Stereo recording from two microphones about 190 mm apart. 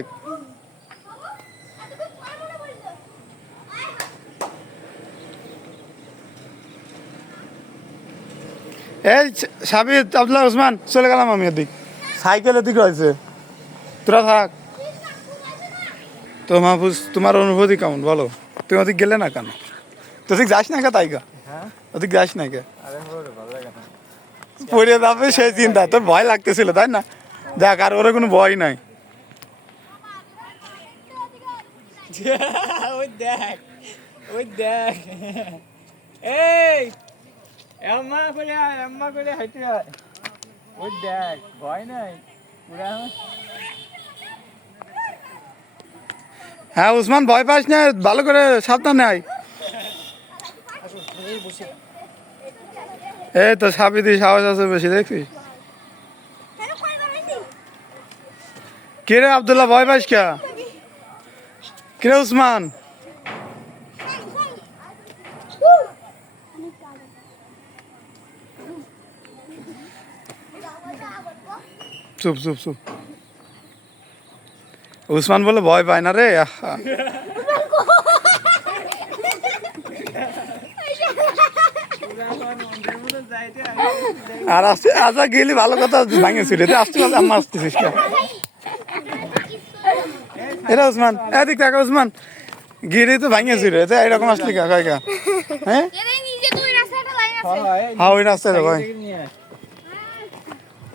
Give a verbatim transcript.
এই সাবিত আব্দুল্লাহ ওসমান চলে গেলাম আমি এদিক সাইকেলের দিকে হয়েছে তোরা থাক তো মাহফুজ তোমার অনুভূতি কেমন বলো তুমি ওদিক গেলে না কেন তোদিক যাস না কে তাই কা ওদিক যাস না কে পড়ে যাবে সেই চিন্তা তোর ভয় লাগতেছিল তাই না দেখ আর ওরা কোনো ভয় নাই ওই দেখ ওই দেখ এই এম্মা করে এম্মা করে হাইটে ওই দেখ ভয় নাই পুরা হ্যাঁ উসমান ভয় পাস না ভালো করে সাবধানে আয় এই তো সাবিদি সাহস আছে বেশি দেখছিস কে রে আব্দুল্লাহ ভয় পাস কে কে রে উসমান চুপ চুপ চুপ উসমান বলে ভয় পায় না রে আর আসতে আজা গেলি ভালো কথা ভাঙেছিল আসতে আম্মা আসতেছিস এটা উসমান এদিক টাকা উসমান গিরি তো ভাঙেছিল এরকম আসলি কা কাকা হ্যাঁ হ্যাঁ ওই রাস্তায় ভাই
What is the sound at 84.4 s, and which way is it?
Speech, 10° left (ahead or behind).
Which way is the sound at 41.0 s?
Centre (ahead or behind).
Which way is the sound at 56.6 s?
60° left (ahead or behind).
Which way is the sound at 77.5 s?
25° left (ahead or behind).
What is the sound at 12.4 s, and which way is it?
Speech, 25° right (ahead or behind).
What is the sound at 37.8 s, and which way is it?
A man's voice, 65° left (ahead or behind).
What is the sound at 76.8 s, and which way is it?
Speech, 55° left (ahead or behind).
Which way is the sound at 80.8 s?
55° left (ahead or behind).